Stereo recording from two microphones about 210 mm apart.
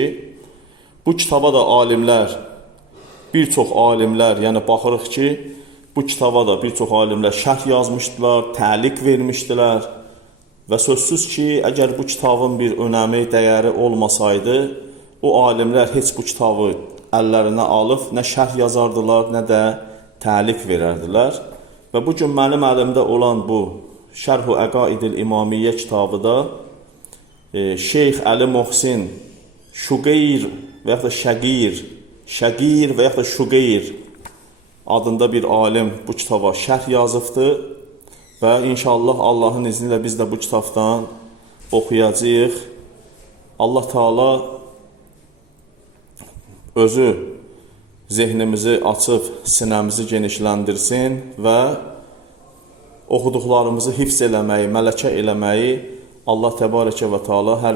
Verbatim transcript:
Bu kitaba da alimlər, bir çox alimlər, yəni baxırıq ki, bu kitaba da bir çox alimlər şərh yazmışdılar, təliq vermişdilər və sözsüz ki, əgər bu kitabın bir önəmi, dəyəri olmasaydı, o alimlər heç bu kitabı əllərinə alıb nə şərh yazardılar, nə də təliq verərdilər. Və bugün mənim əlimdə olan bu Şərh-ü Əqaid-il İmamiyyə kitabı da e, Şeyx Əli Muhsin Şuqeyr və yaxud da Şəqir, Şəqir və yaxud da Şuqeyr adında bir alim bu kitaba şərh yazıbdır və inşallah Allahın izni ilə biz də bu kitabdan oxuyacağıq. Allah Teala özü zehnimizi açıb, sinəmizi genişləndirsin və oxuduqlarımızı hifz eləməyi, mələkə eləməyi Allah Təbarəkə və Teala hər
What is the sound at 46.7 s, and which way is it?
Speech, 25° right (ahead or behind).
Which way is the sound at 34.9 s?
35° right (ahead or behind).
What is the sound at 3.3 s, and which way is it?
Speech, 20° right (ahead or behind).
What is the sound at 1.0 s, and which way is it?
Speech, 20° right (ahead or behind).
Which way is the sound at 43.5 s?
25° right (ahead or behind).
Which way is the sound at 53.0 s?
25° right (ahead or behind).